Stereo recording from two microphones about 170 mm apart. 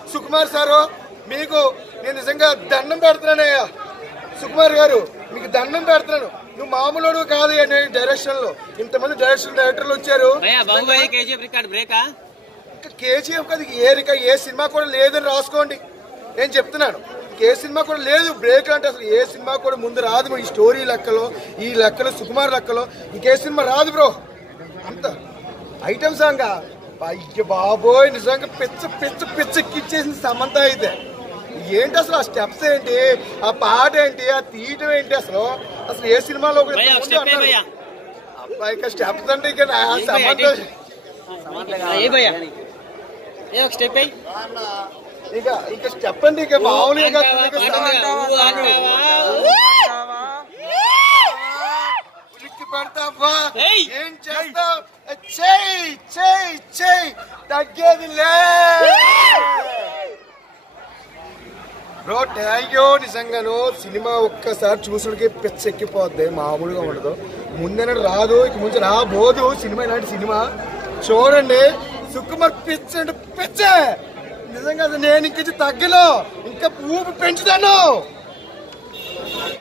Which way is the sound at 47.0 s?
50° left (ahead or behind).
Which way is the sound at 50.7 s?
45° left (ahead or behind).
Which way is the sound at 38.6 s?
5° left (ahead or behind).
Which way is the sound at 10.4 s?
65° left (ahead or behind).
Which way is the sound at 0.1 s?
Centre (ahead or behind).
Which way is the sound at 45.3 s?
Centre (ahead or behind).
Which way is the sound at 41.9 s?
65° left (ahead or behind).